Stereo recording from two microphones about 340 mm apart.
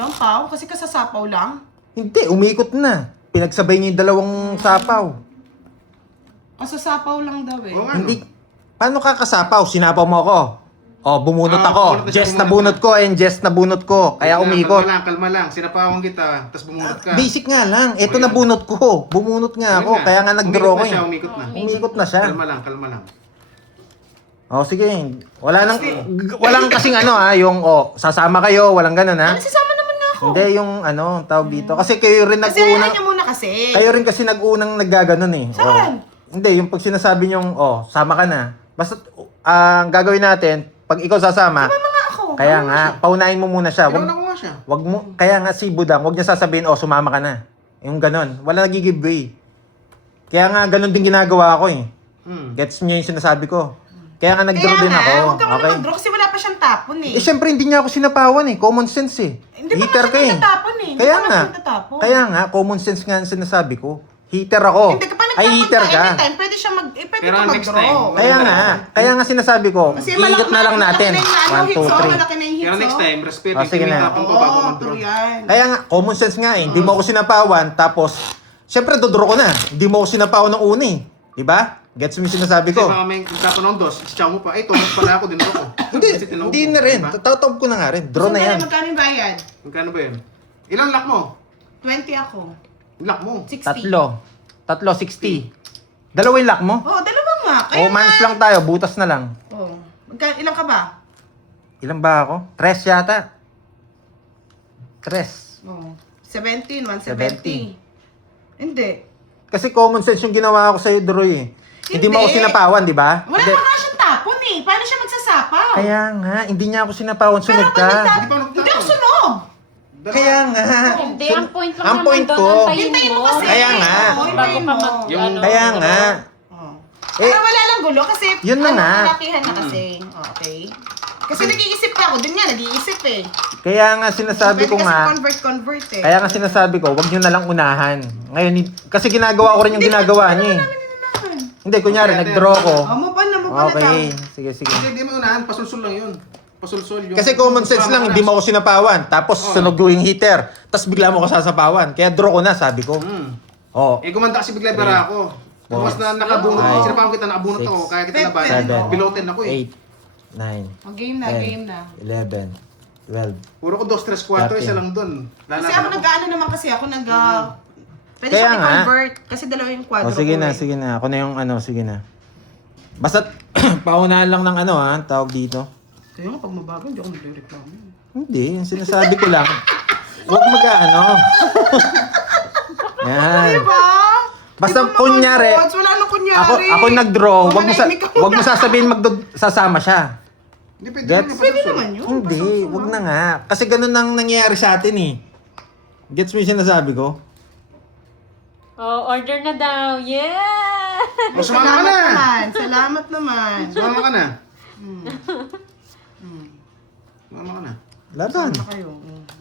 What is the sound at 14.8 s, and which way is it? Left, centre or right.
Speech, right.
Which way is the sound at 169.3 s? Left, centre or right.
Right.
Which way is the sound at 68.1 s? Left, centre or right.
Centre.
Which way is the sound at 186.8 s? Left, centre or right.
Centre.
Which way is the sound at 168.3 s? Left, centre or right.
Centre.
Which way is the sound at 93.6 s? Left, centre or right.
Centre.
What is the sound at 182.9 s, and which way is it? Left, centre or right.
A man's voice, centre.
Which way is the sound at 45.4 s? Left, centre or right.
Centre.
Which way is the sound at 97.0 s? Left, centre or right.
Centre.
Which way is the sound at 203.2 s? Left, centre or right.
Right.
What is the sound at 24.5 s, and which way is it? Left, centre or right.
Speech, centre.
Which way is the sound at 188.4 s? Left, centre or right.
Centre.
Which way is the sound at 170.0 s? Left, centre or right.
Centre.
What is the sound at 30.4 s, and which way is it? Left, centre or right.
Speech, centre.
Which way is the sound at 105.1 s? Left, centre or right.
Centre.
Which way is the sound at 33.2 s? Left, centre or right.
Right.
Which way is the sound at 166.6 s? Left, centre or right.
Right.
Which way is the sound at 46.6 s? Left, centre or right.
Centre.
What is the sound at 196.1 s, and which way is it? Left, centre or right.
Speech, centre.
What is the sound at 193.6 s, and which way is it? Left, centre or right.
Speech, centre.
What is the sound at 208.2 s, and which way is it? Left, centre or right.
Speech, centre.